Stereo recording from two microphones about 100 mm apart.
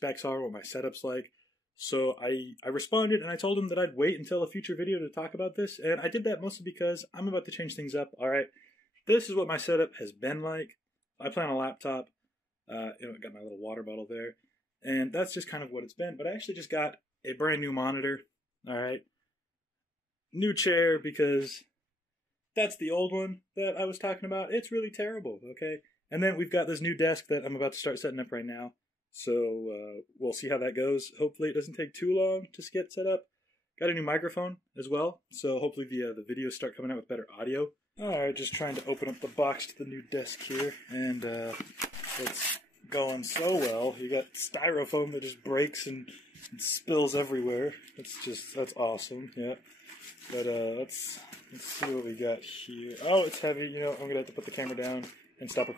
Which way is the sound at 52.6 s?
75° left (ahead or behind).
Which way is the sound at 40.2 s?
35° left (ahead or behind).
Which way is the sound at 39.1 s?
25° left (ahead or behind).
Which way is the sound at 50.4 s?
45° left (ahead or behind).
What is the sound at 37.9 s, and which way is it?
Speech, 30° left (ahead or behind).